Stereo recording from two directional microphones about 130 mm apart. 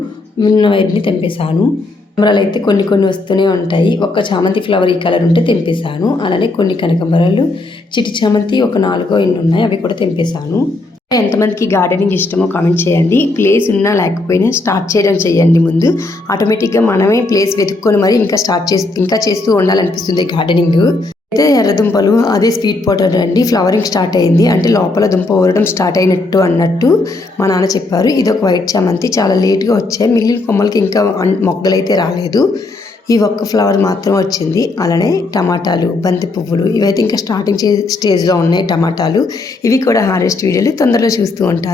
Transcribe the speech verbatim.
ఉన్న వైర్ని తెంపేశాను. కనకాంబరాలు అయితే కొన్ని కొన్ని వస్తూనే ఉంటాయి. ఒక చామంతి ఫ్లవర్ ఈ కలర్ ఉంటే తెంపేశాను. అలానే కొన్ని కనకాంబరాలు చిటి చామంతి ఒక నాలుగో ఎన్ని ఉన్నాయి, అవి కూడా తెంపేశాను. ఎంతమందికి గార్డెనింగ్ ఇష్టమో కామెంట్ చేయండి. ప్లేస్ ఉన్నా లేకపోయినా స్టార్ట్ చేయడం చేయండి. ముందు ఆటోమేటిక్గా మనమే ప్లేస్ వెతుక్కొని మరి ఇంకా స్టార్ట్ చేస్తూ ఇంకా చేస్తూ ఉండాలనిపిస్తుంది గార్డెనింగ్. అయితే ఎర్రదుంపలు అదే స్వీట్ పొటాటో అండి, ఫ్లవరింగ్ స్టార్ట్ అయింది. అంటే లోపల దుంప ఊరడం స్టార్ట్ అయినట్టు అన్నట్టు మా నాన్న చెప్పారు. ఇది ఒక వైట్ చామంతి, చాలా లేట్గా వచ్చాయి. మిగిలిన కొమ్మలకి ఇంకా మొగ్గలైతే రాలేదు. ఈ ఒక్క ఫ్లవర్ మాత్రం వచ్చింది. అలానే టమాటాలు, బంతి పువ్వులు ఇవైతే ఇంకా స్టార్టింగ్ స్టేజ్లో ఉన్నాయి. టమాటాలు ఇవి కూడా హార్వెస్ట్ వీడియోలు తొందరలో చూస్తూ ఉంటారు.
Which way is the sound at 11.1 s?
25° left (ahead or behind).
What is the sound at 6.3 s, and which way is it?
Speech, 40° left (ahead or behind).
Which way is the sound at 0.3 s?
35° left (ahead or behind).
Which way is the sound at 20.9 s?
25° left (ahead or behind).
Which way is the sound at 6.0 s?
30° left (ahead or behind).